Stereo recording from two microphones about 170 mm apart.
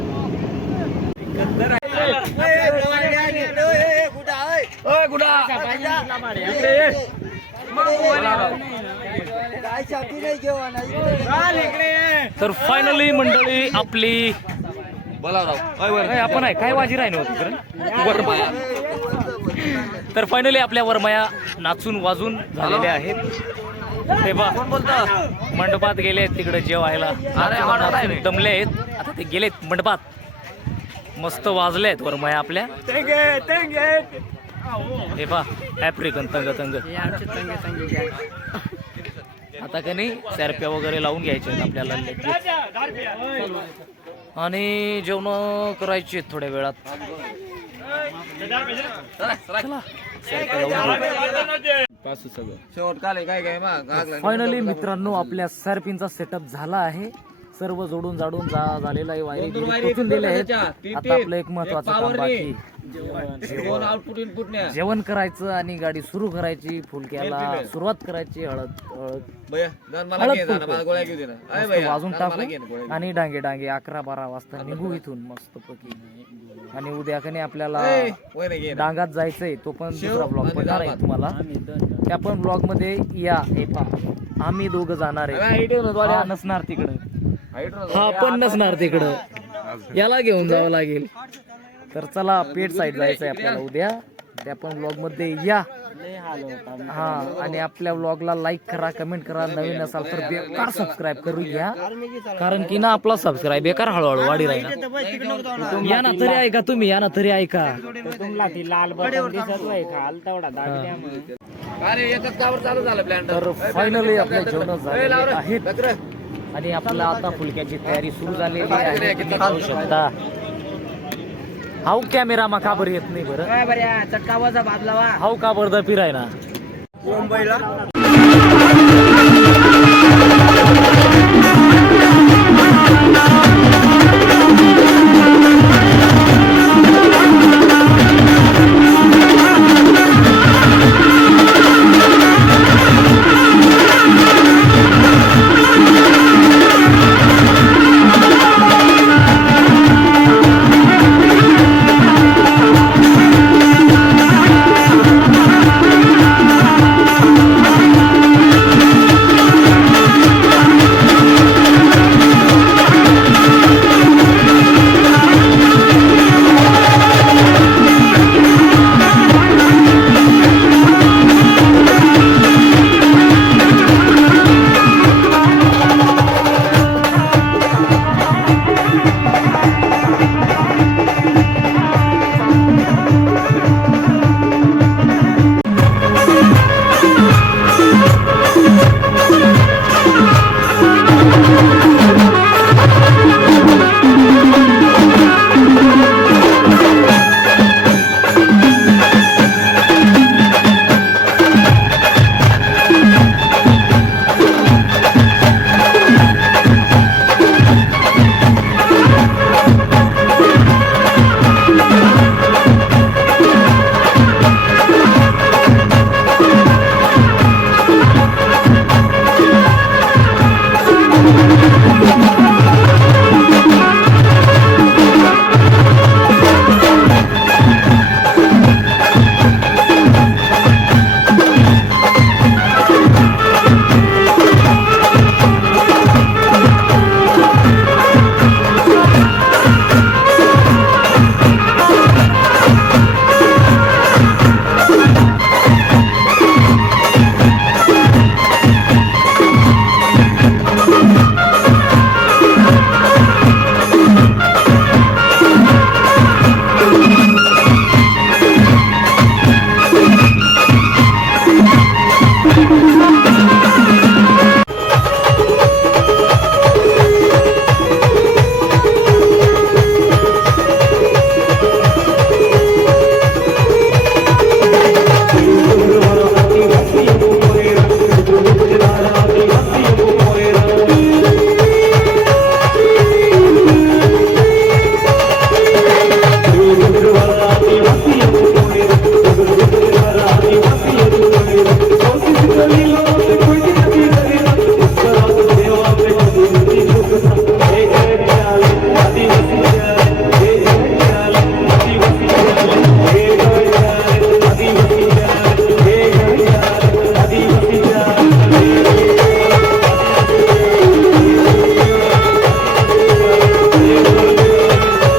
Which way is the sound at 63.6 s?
80° left.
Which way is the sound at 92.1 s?
15° right (ahead or behind).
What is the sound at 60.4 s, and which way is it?
Speech, 75° left (ahead or behind).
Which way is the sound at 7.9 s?
35° left (ahead or behind).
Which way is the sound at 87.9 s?
50° right (ahead or behind).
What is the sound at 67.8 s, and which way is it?
Speech, 15° right (ahead or behind).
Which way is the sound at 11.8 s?
70° right (ahead or behind).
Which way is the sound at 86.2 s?
5° left (ahead or behind).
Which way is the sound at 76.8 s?
15° right (ahead or behind).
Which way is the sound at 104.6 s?
90° right.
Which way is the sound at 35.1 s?
5° left (ahead or behind).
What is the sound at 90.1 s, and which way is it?
Speech, 70° right (ahead or behind).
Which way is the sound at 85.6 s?
30° left (ahead or behind).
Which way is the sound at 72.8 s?
15° right (ahead or behind).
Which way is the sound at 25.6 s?
10° left (ahead or behind).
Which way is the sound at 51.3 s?
30° right (ahead or behind).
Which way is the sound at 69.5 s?
80° left.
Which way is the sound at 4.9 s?
55° right (ahead or behind).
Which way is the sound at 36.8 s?
10° right (ahead or behind).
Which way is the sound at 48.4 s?
35° right (ahead or behind).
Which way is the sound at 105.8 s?
45° left (ahead or behind).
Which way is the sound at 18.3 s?
40° right (ahead or behind).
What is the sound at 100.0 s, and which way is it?
Speech, 80° left.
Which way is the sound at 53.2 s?
65° left (ahead or behind).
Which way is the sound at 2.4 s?
90° right.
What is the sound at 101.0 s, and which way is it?
A man's voice, 15° right (ahead or behind).